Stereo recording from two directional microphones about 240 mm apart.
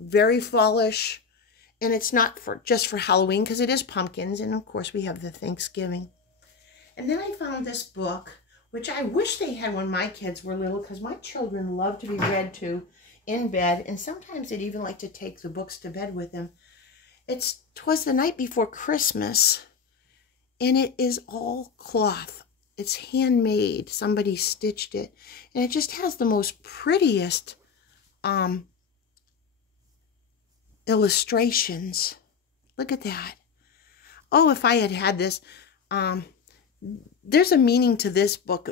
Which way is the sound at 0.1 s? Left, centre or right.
Left.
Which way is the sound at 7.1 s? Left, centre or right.
Left.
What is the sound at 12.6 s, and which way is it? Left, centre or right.
Speech, left.